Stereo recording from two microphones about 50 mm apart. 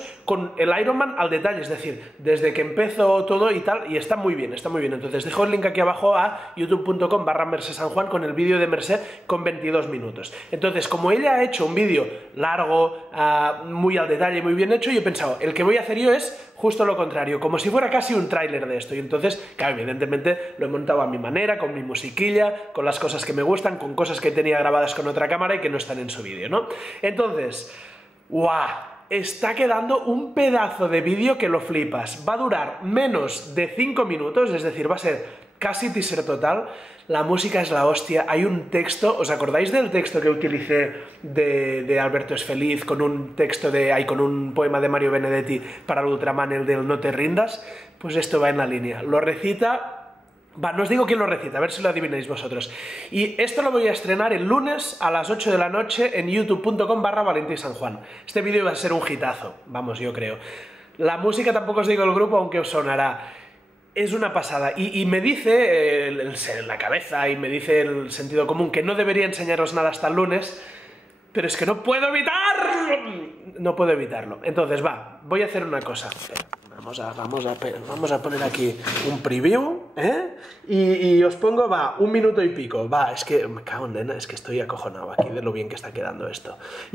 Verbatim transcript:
con el Iron Man al detalle, es decir, desde que empezó todo y tal, y está muy bien, está muy bien. Entonces dejo el link aquí abajo a youtube punto com barra Mercè San Juan con el vídeo de Mercè con veintidós minutos. Entonces, como ella ha hecho un vídeo largo, uh, muy al detalle, muy bien hecho, yo he pensado, el que voy a hacer yo es justo lo contrario, como si fuera casi un tráiler de esto. Y entonces, claro, evidentemente lo he montado a mi manera, con mi musiquilla, con las cosas que me gustan, con cosas que tenía grabadas con otra cámara y que no están en su vídeo, ¿no? Entonces, ¡guau! Está quedando un pedazo de vídeo que lo flipas. Va a durar menos de cinco minutos, es decir, va a ser casi teaser total. La música es la hostia, hay un texto, ¿os acordáis del texto que utilicé de, de Alberto es feliz con un texto de, ay, con un poema de Mario Benedetti para el Ultraman, el del No te rindas? Pues esto va en la línea, lo recita... Va, no os digo quién lo recita, a ver si lo adivináis vosotros. Y esto lo voy a estrenar el lunes a las ocho de la noche en youtube punto com barra Valentín San Juan. Este vídeo va a ser un hitazo, vamos, yo creo. La música tampoco os digo el grupo, aunque os sonará. Es una pasada, y, y me dice el, el, la cabeza y me dice el sentido común que no debería enseñaros nada hasta el lunes, pero es que no puedo evitarlo, no puedo evitarlo. Entonces va, voy a hacer una cosa. Vamos a, vamos a, vamos a poner aquí un preview, ¿eh? Y, y os pongo, va, un minuto y pico. Va, es que me cago en nena, es que estoy acojonado aquí de lo bien que está quedando esto.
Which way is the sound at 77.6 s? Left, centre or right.
Centre.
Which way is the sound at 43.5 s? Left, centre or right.
Centre.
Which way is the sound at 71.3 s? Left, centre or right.
Centre.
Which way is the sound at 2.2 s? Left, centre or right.
Centre.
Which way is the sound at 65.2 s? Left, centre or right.
Centre.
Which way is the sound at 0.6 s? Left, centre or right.
Centre.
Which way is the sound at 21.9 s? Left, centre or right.
Centre.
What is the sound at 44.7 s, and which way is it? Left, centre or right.
A man's voice, centre.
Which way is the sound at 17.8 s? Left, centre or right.
Right.